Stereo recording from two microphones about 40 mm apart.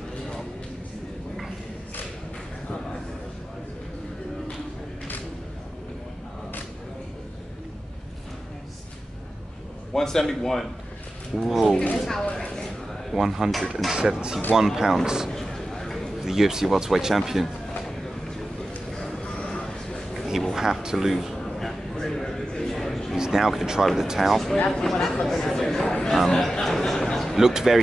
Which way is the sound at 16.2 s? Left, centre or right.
Centre.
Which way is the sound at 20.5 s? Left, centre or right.
Centre.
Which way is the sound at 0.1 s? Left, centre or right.
Left.